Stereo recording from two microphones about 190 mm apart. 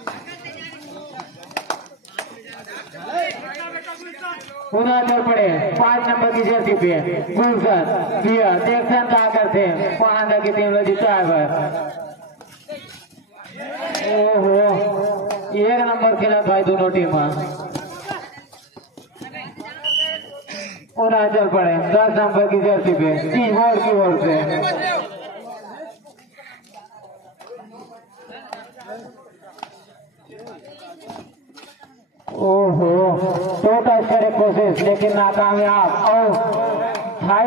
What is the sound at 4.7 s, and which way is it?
A man's voice, 75° left (ahead or behind).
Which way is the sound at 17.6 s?
35° left (ahead or behind).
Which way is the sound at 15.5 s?
70° left (ahead or behind).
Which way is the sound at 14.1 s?
60° left (ahead or behind).